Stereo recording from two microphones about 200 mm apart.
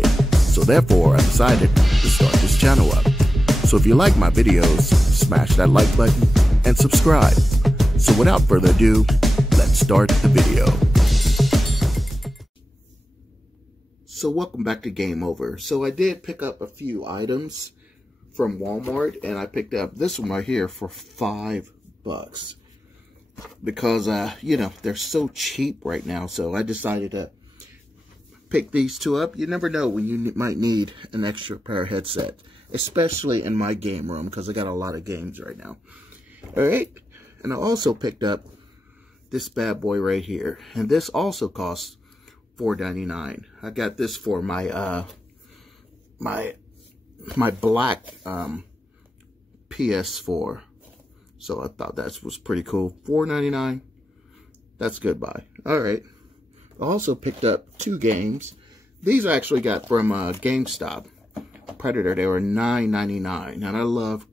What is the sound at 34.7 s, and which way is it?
Speech, 15° right (ahead or behind).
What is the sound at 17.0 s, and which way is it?
Speech, 20° right (ahead or behind).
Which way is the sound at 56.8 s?
40° right (ahead or behind).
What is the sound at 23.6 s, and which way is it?
Speech, centre (ahead or behind).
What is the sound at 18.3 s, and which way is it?
Speech, 5° left (ahead or behind).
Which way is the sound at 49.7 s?
Centre (ahead or behind).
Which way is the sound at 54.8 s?
5° right (ahead or behind).